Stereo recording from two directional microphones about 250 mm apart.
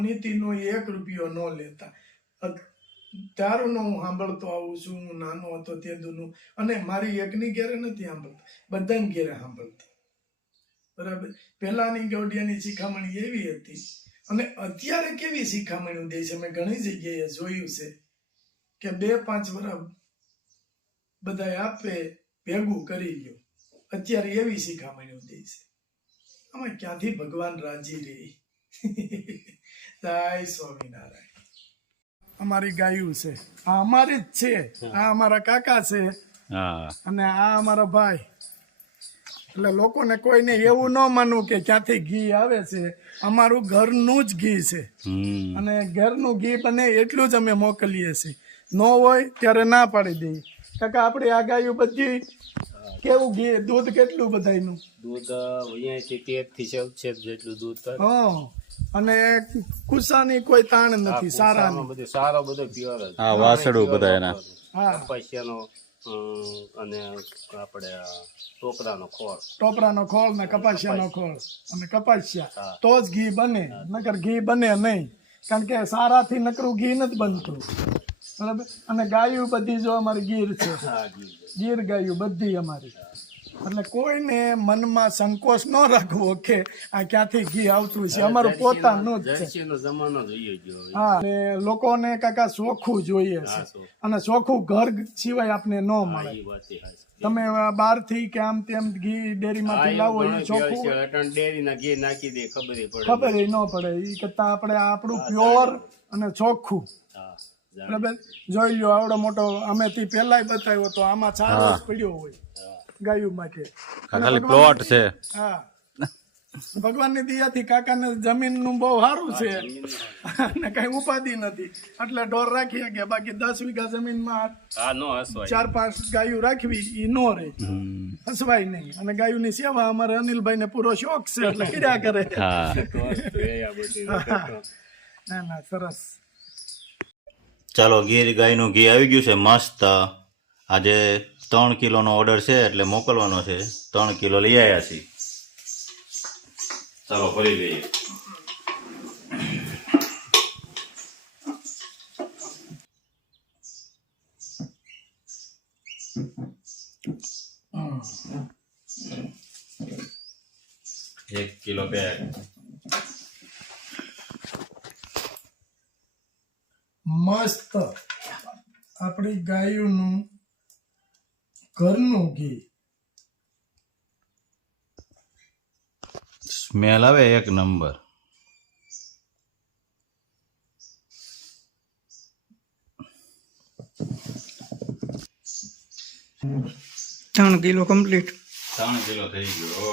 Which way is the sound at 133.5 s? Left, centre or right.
Left.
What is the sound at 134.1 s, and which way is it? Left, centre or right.
A man's voice, centre.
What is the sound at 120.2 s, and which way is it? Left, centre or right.
A man's voice, centre.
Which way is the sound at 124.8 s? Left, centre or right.
Centre.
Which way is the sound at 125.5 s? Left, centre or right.
Centre.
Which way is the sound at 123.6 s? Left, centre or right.
Centre.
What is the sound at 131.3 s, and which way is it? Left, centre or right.
A man's voice, centre.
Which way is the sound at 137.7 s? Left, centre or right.
Centre.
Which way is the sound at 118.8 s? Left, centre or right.
Centre.